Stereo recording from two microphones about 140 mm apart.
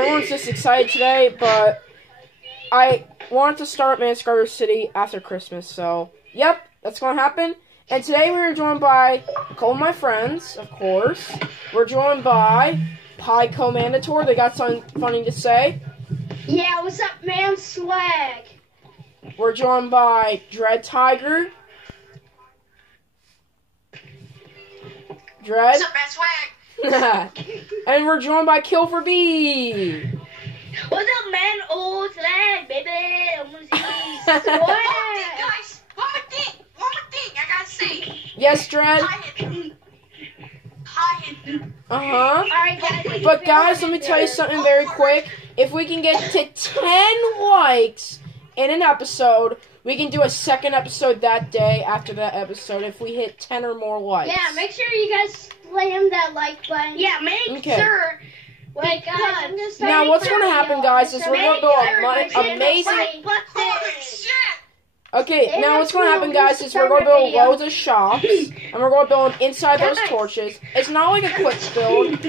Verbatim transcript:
Everyone's just excited today, but I want to start Manuscriber City after Christmas, so yep, that's going to happen. And today we're joined by a couple of my friends, of course. We're joined by Pyco Mandator. They got something funny to say. Yeah, what's up, man? Swag. We're joined by Dread Tiger. Dread. What's up, man? Swag. And we're joined by Kill for B. What's up, man? Oh, swag, baby. I'm gonna see swag. One more thing, guys. One more thing. One more thing I gotta say. Yes, Dread. I hit them. I hit them. Uh huh. All right, guys. But guys, let me tell you something very quick. If we can get to ten likes in an episode, we can do a second episode that day after that episode if we hit ten or more likes. Yeah, make sure you guys slam that like button. Yeah, make okay. sure. Wait, guys, I'm just now, what's going to happen, guys, is we're going to build an amazing... Holy shit! Okay, now what's going to happen, guys, is we're going to build loads of shops, and we're going to build inside those torches. It's not like a quick build.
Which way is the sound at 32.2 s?
5° left (ahead or behind).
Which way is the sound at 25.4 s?
35° left (ahead or behind).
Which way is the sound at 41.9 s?
30° left (ahead or behind).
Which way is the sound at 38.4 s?
35° left (ahead or behind).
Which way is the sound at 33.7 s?
40° left (ahead or behind).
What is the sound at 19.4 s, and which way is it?
Speech, 35° left (ahead or behind).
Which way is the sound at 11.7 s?
35° left (ahead or behind).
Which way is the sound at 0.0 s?
15° left (ahead or behind).